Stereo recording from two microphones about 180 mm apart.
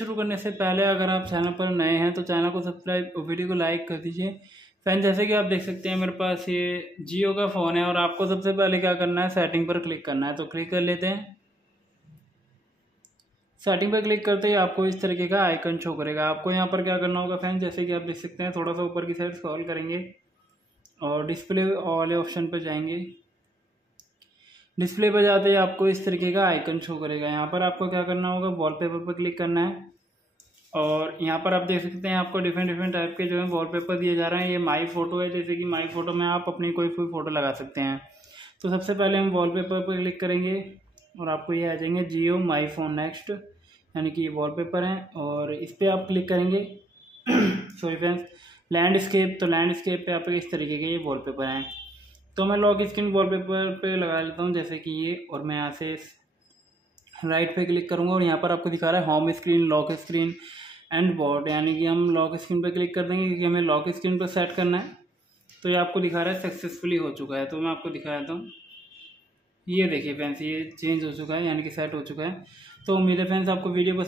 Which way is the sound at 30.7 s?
10° right (ahead or behind).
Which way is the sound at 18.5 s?
25° right (ahead or behind).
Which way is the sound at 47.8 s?
25° right (ahead or behind).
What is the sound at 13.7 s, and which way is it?
Speech, 20° right (ahead or behind).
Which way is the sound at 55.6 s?
20° right (ahead or behind).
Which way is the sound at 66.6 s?
Centre (ahead or behind).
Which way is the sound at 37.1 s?
15° right (ahead or behind).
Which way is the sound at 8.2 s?
15° right (ahead or behind).